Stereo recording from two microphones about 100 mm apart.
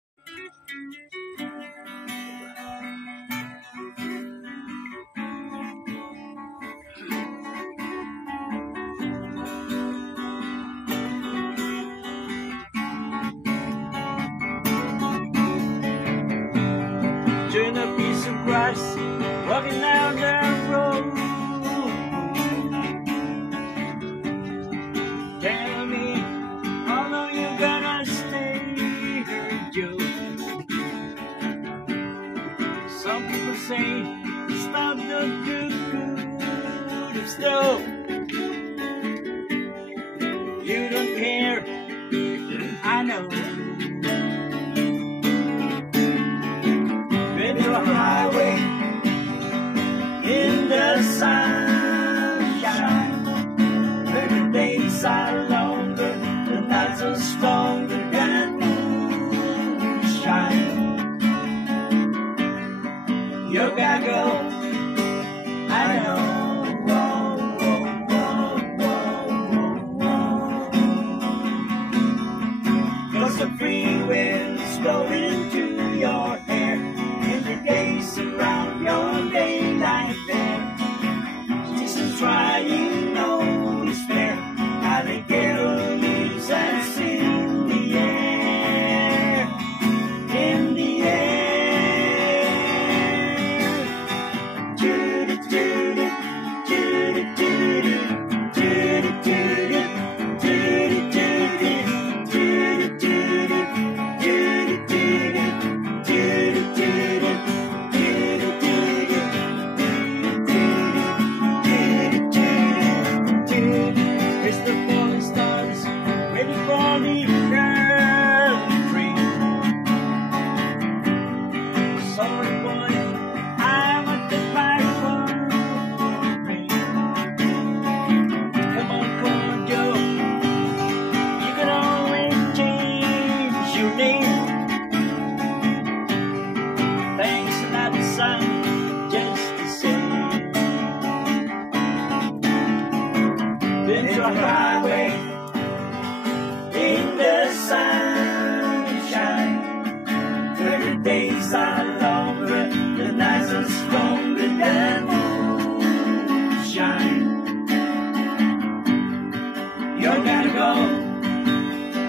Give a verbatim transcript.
Turn a piece of grass, walking down that road. Tell me, how long you gonna stay here, Joe? Some people say it's not the good of snow. You don't care, I know. The highway in the sunshine, where the days are longer, the nights are stronger than moonshine. You gotta go, I know. Whoa, whoa, whoa, whoa, whoa. 'Cause the free wind's blowing to your hair, days around your daylight there. Jesus trying no despair, alligator leaves us in the air, in the air. Toot it, toot it, toot it, toot it, toot it, toot it, toot it, toot it, toot it, toot it, toot it, toot it, toot it, toot it. Into a highway in the sunshine, where the days are longer, the nights are stronger than moonshine. You gotta go.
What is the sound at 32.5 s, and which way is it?
Music, 25° right (ahead or behind).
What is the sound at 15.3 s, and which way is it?
Guitar, 90° right.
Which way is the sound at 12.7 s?
20° right (ahead or behind).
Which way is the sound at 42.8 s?
5° left (ahead or behind).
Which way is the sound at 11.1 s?
5° right (ahead or behind).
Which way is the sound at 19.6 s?
20° right (ahead or behind).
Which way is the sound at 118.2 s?
25° right (ahead or behind).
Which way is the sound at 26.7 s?
25° right (ahead or behind).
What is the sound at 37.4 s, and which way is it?
Music, 20° right (ahead or behind).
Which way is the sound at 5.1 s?
10° right (ahead or behind).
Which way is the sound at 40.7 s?
15° right (ahead or behind).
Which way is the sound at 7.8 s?
10° right (ahead or behind).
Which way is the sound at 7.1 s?
5° right (ahead or behind).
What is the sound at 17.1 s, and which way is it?
Music, 35° right (ahead or behind).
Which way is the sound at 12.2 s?
Centre (ahead or behind).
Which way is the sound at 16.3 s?
60° right (ahead or behind).